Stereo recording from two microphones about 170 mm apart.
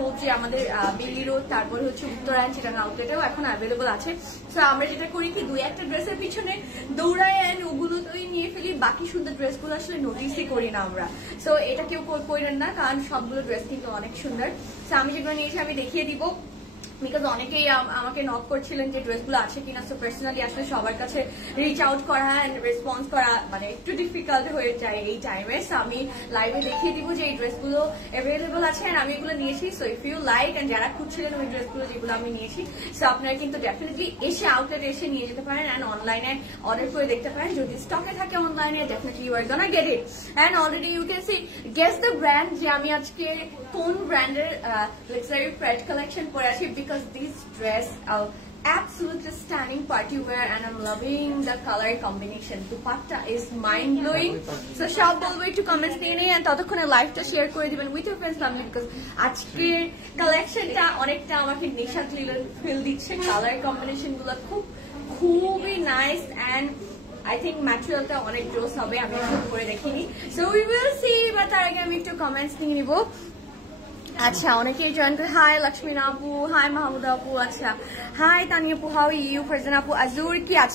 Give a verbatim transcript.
বলছি আমাদের বেলি রোড তারপর হচ্ছে উত্তরায়ণ চিটাগাং আউটলেটেও এখন অ্যাভেলেবল আছে। সো আমরা যেটা করি কি দুই একটা ড্রেসের পিছনে দৌড়াই অ্যান্ড ওগুলো তো নিয়ে ফেলি, বাকি সুন্দর ড্রেসগুলো আসলে নোটিসই করি না আমরা। সো এটা কেউ করেন না, কারণ সবগুলো ড্রেস কিন্তু অনেক সুন্দর। সো আমি যেগুলো নিয়েছি আমি দেখিয়ে দিব, বিকজ অনেকেই আমাকে নক করছিলেন যে ড্রেসগুলো আছে কিনা। সো পার্সোনালি আসলে সবার কাছে রিচ আউট করা অ্যান্ড রেসপন্স করা মানে একটু ডিফিকাল্ট হয়ে যায় এই টাইমে। সো আমি লাইভে দেখিয়ে দিব যে এই ড্রেসগুলো অ্যাভেলেবল আছে অ্যান্ড আমি এগুলো নিয়েছি। So if you like and যারা খুঁজছিলেন ওই ড্রেসগুলো যেগুলো আমি নিয়েছি, সো আপনারা কিন্তু ডেফিনেটলি এসে আউটলেটে এসে নিয়ে যেতে পারেন অ্যান্ড অনলাইনে অর্ডার করে দেখতে পারেন। যদি স্টকে থাকে অনলাইনে definitely you R gonna get it and already you can see guess the brand যে আমি আজকে কোন ব্র্যান্ডের লাক্সারি প্রেড কালেকশন পরে আছি, because this dress uh, absolutely stunning party wear and I'm loving the color combination. Dupatta is mind blowing. So shop bolbo ekটু comments নিয়ে নেই and ততক্ষণে লাইভটা শেয়ার করে দিবেন with your friends family, because আজকের কালেকশনটা অনেকটা আমাকে নেশা ফিল দিচ্ছে। কালার কম্বিনেশন গুলো খুব খুবই নাইস and I think ম্যাটেরিয়ালটা অনেক জোস হবে। আমি একটু পরে দেখিনি, so we will see, but তার আগে আমি একটু কমেন্টস নিয়ে নিব। আচ্ছা অনেকেই জয়েন করে, হাই লক্ষ্মী আপু, হাই মাহমুদা আপু, আচ্ছা হাই তানিয়া আপু, হাউ ইউ ফারজানা আপু, আজুর কি আছে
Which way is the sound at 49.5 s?
15° left (ahead or behind).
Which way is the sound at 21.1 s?
15° left (ahead or behind).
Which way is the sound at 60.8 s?
15° left (ahead or behind).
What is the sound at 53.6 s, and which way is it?
A woman's voice, 15° left (ahead or behind).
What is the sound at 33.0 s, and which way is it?
A woman's voice, 15° left (ahead or behind).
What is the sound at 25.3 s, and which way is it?
A woman's voice, 15° left (ahead or behind).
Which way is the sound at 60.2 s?
15° left (ahead or behind).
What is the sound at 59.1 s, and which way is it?
Music, 20° left (ahead or behind).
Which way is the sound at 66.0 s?
15° left (ahead or behind).